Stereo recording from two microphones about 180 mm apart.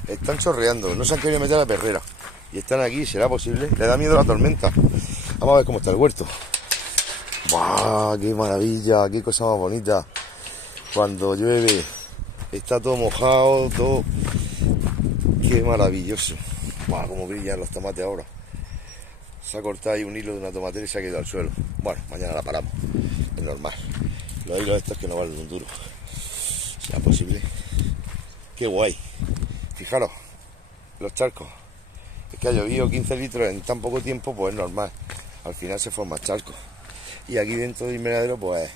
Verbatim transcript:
Están chorreando, no se han querido meter a la perrera. Y están aquí, ¿será posible? Le da miedo la tormenta. Vamos a ver cómo está el huerto. ¡Buah! ¡Qué maravilla! ¡Qué cosa más bonita! Cuando llueve, está todo mojado, todo... ¡Qué maravilloso! ¡Buah! Cómo brillan los tomates ahora. Se ha cortado ahí un hilo de una tomatera y se ha quedado al suelo. Bueno, mañana la paramos. Es normal. Los hilos estos que no valen un duro. ¿Será posible? ¡Qué guay! Fijaros, los charcos. Es que ha llovido quince litros en tan poco tiempo, pues es normal. Al final se forman charcos. Y aquí dentro del invernadero, pues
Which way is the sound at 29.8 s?
15° right (ahead or behind).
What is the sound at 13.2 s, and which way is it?
Speech, 25° right (ahead or behind).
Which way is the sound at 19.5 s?
5° right (ahead or behind).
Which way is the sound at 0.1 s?
15° right (ahead or behind).